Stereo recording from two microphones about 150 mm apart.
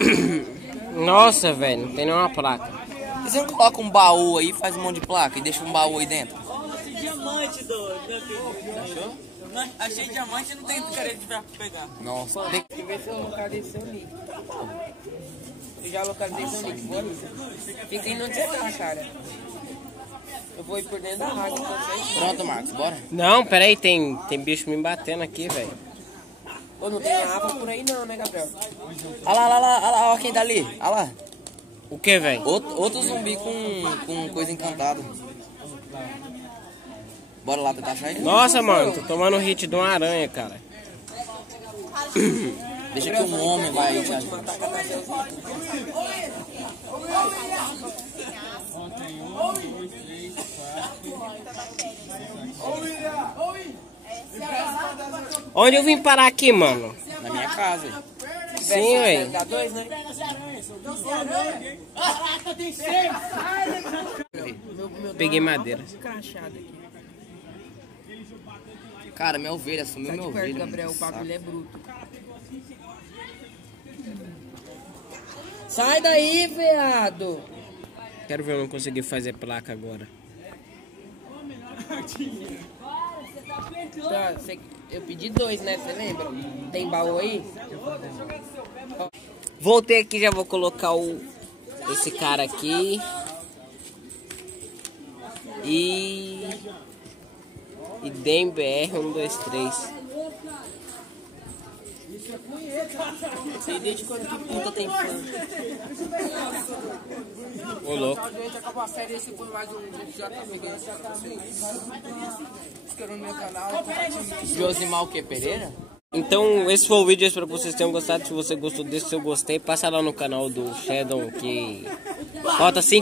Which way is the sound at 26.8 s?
45° left (ahead or behind).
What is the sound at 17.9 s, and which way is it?
Speech, 45° left (ahead or behind).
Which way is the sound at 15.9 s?
45° left (ahead or behind).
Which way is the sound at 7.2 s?
50° right (ahead or behind).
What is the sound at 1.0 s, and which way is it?
A man's voice, 15° left (ahead or behind).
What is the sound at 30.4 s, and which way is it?
Speech, 10° left (ahead or behind).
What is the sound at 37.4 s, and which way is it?
A man's voice, 40° right (ahead or behind).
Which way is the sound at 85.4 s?
65° left (ahead or behind).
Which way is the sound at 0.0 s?
5° left (ahead or behind).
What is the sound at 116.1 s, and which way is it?
Speech, centre (ahead or behind).